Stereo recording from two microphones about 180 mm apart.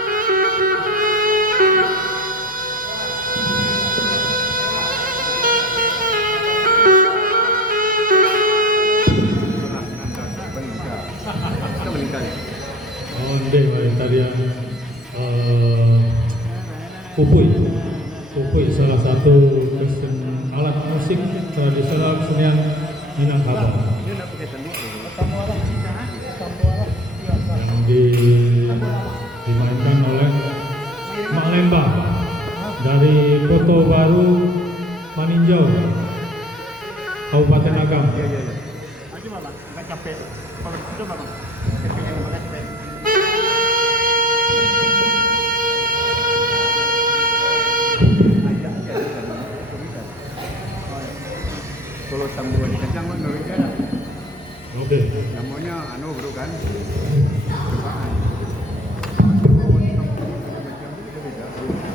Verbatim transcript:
네, tarian uh, Kupui. Kupui salah satu alat musik tradisional kesenian Minangkabau yang di, dimainkan oleh Mak Lemba dari Kota Baru Maninjau, Kabupaten Agam. Kalau tambuhan kencang kan ngerinya lah. Oke. Namanya anu bro kan.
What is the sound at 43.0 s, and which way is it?
Music, 50° right (ahead or behind).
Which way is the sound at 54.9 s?
50° right (ahead or behind).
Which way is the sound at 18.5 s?
50° right (ahead or behind).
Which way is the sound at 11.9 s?
Centre (ahead or behind).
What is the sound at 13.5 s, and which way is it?
Music, 50° right (ahead or behind).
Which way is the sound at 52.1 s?
10° right (ahead or behind).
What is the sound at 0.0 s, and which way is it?
Music, 50° right (ahead or behind).